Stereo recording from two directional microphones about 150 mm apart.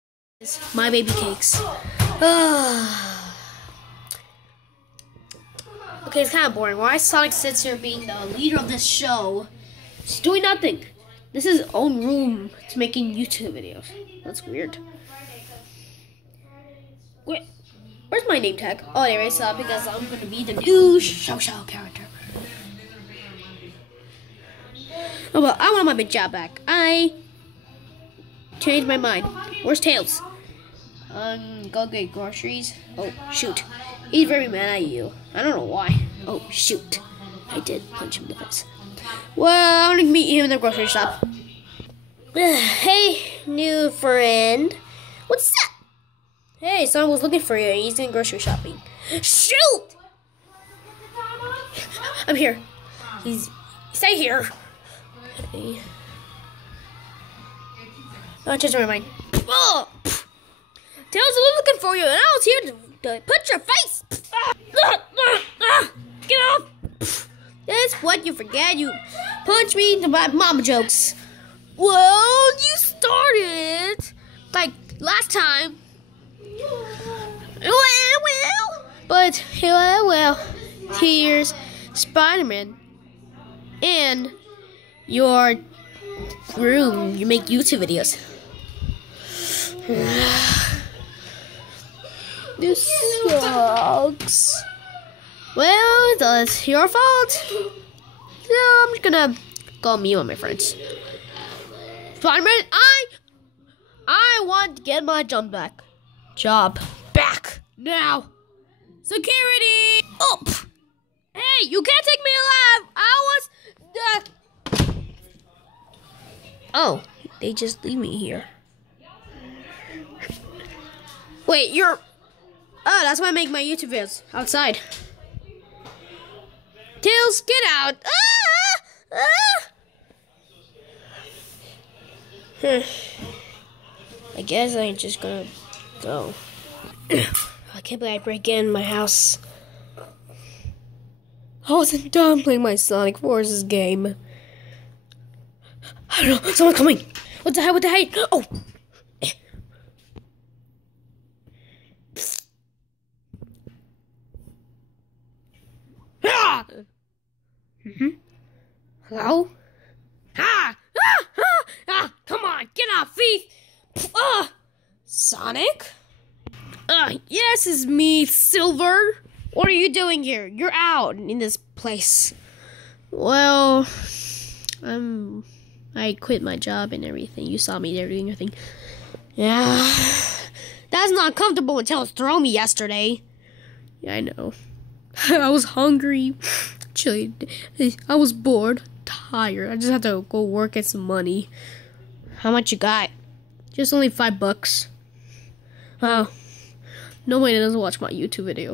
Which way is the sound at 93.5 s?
20° left (ahead or behind).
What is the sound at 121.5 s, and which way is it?
A woman's voice, 15° left (ahead or behind).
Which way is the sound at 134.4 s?
5° left (ahead or behind).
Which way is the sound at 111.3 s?
10° left (ahead or behind).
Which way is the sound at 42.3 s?
5° left (ahead or behind).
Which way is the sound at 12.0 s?
15° left (ahead or behind).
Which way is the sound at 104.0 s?
20° left (ahead or behind).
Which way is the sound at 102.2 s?
30° left (ahead or behind).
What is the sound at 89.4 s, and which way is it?
Music, 30° left (ahead or behind).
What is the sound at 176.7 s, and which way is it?
A woman's voice, 20° left (ahead or behind).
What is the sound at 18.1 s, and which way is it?
A woman's voice, 20° left (ahead or behind).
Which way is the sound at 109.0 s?
30° left (ahead or behind).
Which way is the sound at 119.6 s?
5° left (ahead or behind).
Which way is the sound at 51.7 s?
10° left (ahead or behind).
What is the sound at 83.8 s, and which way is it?
Speech, 30° left (ahead or behind).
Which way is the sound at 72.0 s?
20° left (ahead or behind).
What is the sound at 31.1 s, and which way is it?
Speech, 25° left (ahead or behind).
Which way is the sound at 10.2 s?
10° left (ahead or behind).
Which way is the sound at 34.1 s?
20° left (ahead or behind).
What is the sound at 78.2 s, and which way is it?
Speech, 10° left (ahead or behind).